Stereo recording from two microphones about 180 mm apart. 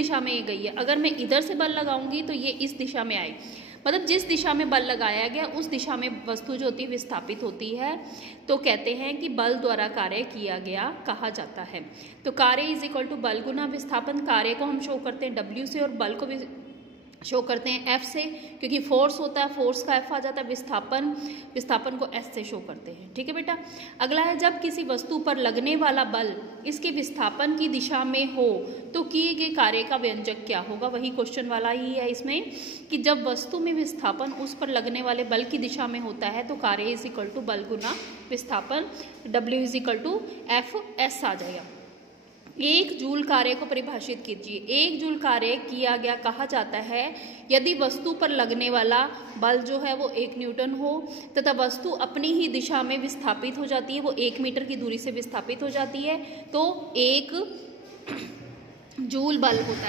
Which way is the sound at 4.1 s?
30° right (ahead or behind).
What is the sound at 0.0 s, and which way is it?
A woman's voice, 35° right (ahead or behind).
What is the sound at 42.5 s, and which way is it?
A woman's voice, 35° right (ahead or behind).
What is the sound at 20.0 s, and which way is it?
A woman's voice, 35° right (ahead or behind).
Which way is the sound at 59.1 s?
30° right (ahead or behind).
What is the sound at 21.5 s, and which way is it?
A woman's voice, 35° right (ahead or behind).